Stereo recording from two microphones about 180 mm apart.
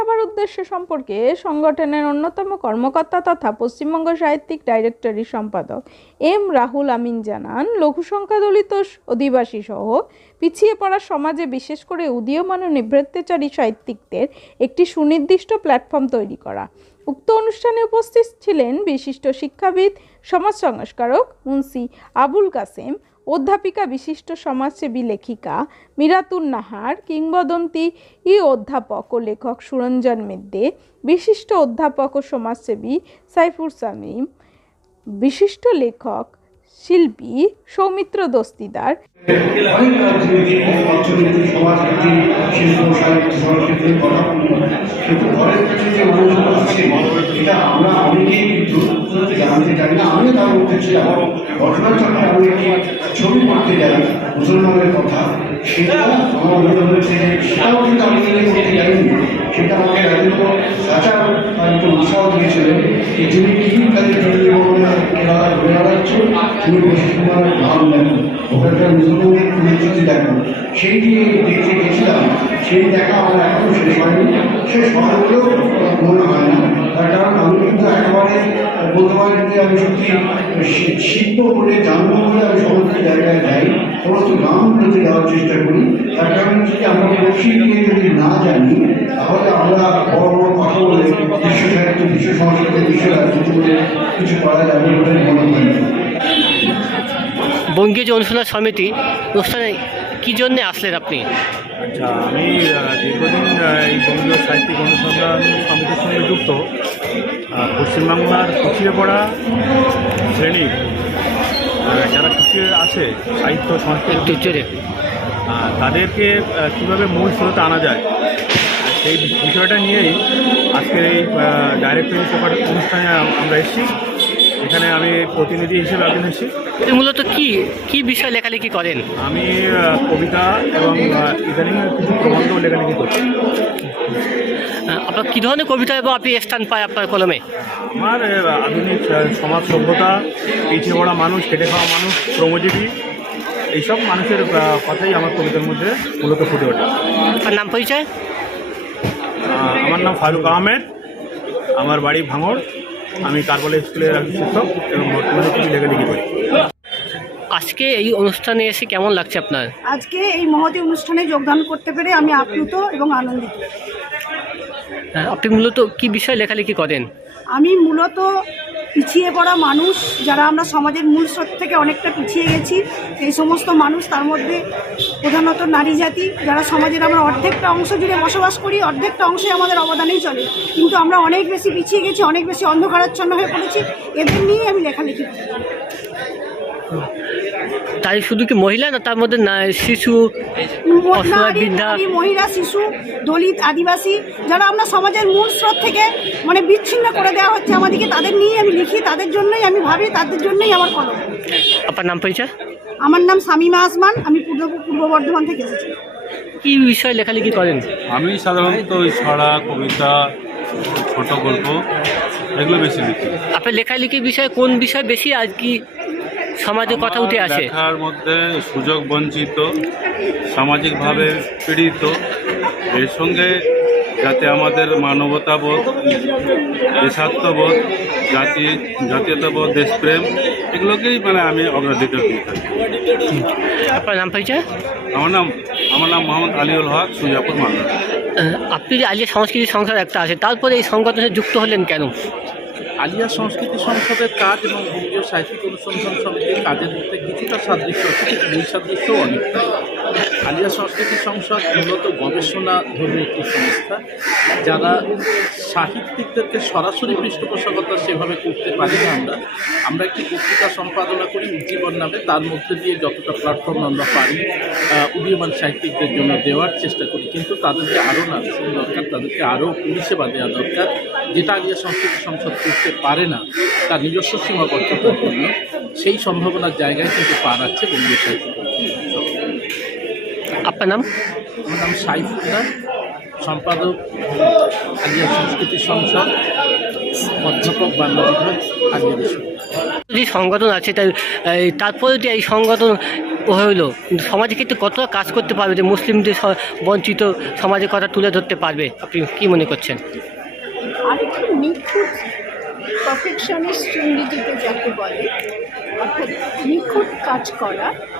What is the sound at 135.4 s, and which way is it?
Speech, 5° left (ahead or behind).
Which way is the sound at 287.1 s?
65° left (ahead or behind).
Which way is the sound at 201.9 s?
10° left (ahead or behind).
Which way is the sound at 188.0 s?
10° left (ahead or behind).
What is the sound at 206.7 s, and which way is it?
A woman's voice, 10° left (ahead or behind).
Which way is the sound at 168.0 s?
10° left (ahead or behind).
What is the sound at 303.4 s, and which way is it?
Speech, 25° left (ahead or behind).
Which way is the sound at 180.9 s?
10° left (ahead or behind).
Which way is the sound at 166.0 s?
10° left (ahead or behind).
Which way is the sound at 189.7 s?
5° left (ahead or behind).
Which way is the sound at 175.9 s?
10° left (ahead or behind).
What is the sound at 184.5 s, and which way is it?
A man's voice, 10° left (ahead or behind).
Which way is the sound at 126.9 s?
5° left (ahead or behind).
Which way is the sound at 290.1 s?
5° left (ahead or behind).